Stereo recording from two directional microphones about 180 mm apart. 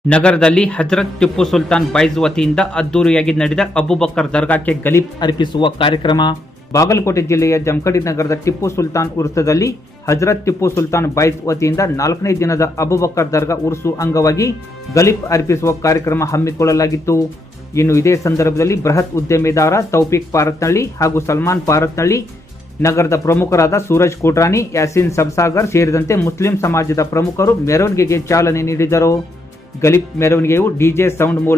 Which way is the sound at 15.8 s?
15° left (ahead or behind).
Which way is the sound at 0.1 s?
5° left (ahead or behind).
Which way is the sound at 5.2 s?
25° left (ahead or behind).